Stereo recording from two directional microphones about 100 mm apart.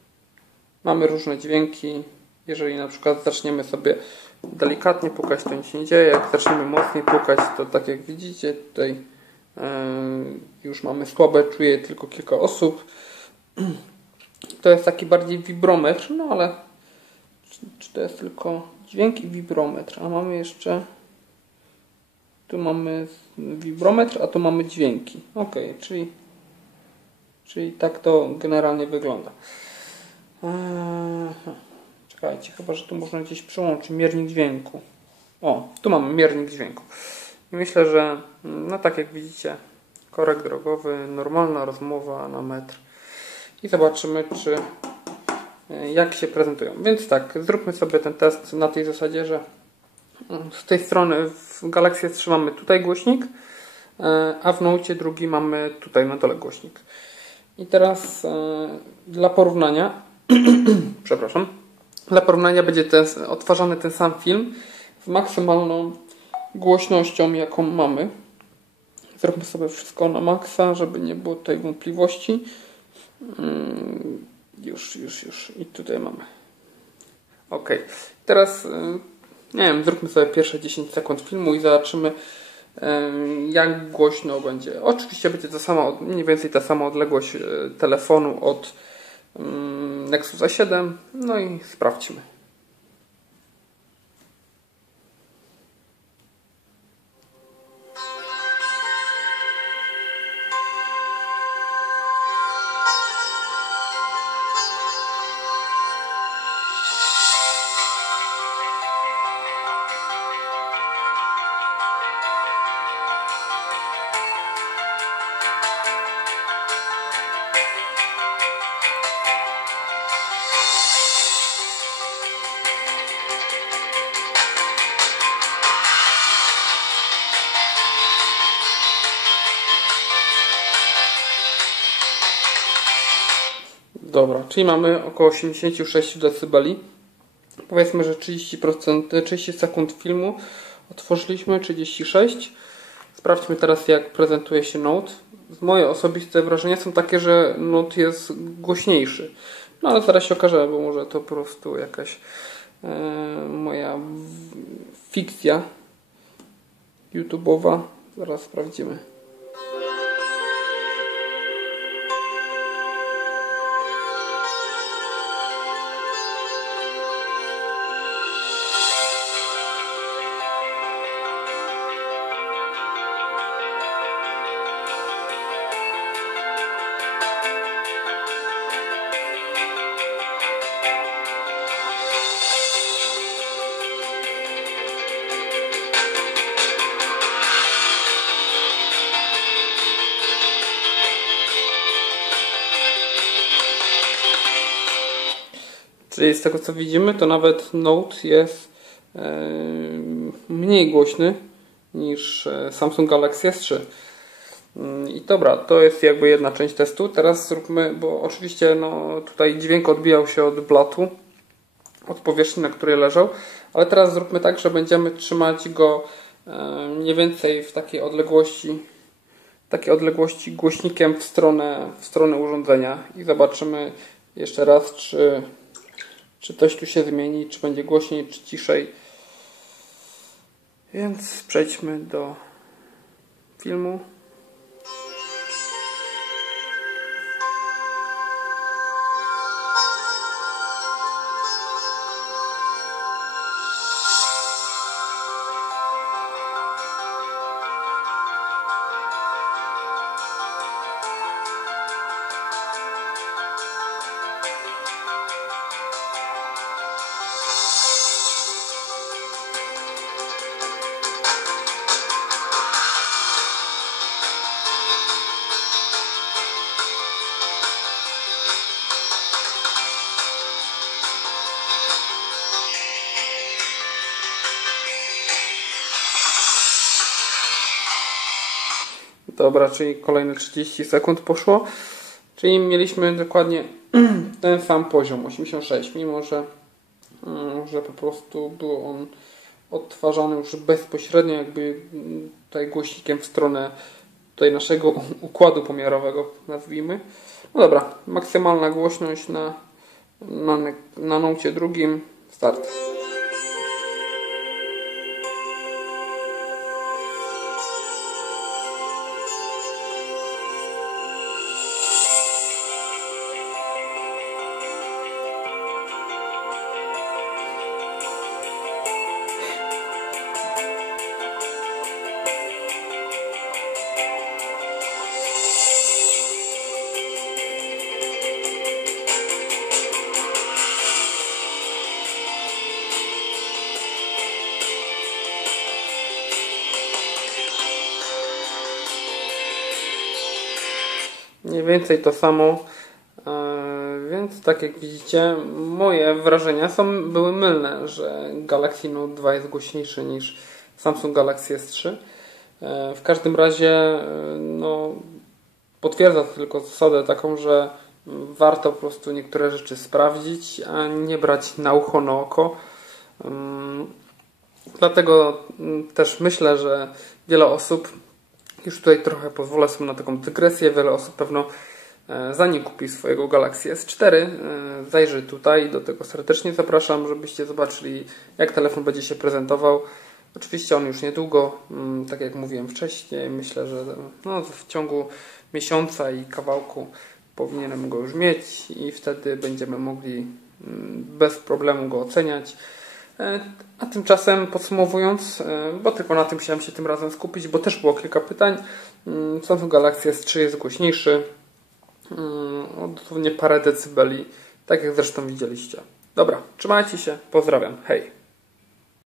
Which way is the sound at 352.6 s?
55° right (ahead or behind).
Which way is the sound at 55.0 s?
30° right (ahead or behind).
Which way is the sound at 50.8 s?
25° right (ahead or behind).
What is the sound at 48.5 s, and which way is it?
Speech, 50° right (ahead or behind).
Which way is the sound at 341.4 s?
35° right (ahead or behind).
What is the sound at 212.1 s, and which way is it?
Speech, 45° right (ahead or behind).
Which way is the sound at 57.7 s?
65° right (ahead or behind).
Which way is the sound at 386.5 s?
35° right (ahead or behind).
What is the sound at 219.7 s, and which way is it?
Speech, 25° right (ahead or behind).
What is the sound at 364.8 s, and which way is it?
Speech, 40° right (ahead or behind).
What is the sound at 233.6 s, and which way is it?
Speech, 20° right (ahead or behind).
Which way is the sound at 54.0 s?
45° right (ahead or behind).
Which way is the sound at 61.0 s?
30° right (ahead or behind).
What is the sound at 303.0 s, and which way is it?
Music, 15° left (ahead or behind).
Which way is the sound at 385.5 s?
10° left (ahead or behind).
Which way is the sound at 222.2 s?
30° right (ahead or behind).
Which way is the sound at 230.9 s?
25° right (ahead or behind).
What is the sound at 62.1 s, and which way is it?
Speech, 50° right (ahead or behind).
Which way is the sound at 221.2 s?
45° right (ahead or behind).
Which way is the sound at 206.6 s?
45° right (ahead or behind).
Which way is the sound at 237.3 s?
15° left (ahead or behind).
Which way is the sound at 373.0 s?
15° right (ahead or behind).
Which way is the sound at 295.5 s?
40° right (ahead or behind).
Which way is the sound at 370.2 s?
50° right (ahead or behind).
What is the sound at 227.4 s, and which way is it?
Speech, 60° right (ahead or behind).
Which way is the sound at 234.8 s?
20° left (ahead or behind).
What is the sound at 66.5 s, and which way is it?
Speech, 90° right.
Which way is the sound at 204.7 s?
45° right (ahead or behind).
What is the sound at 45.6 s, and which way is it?
Speech, 40° right (ahead or behind).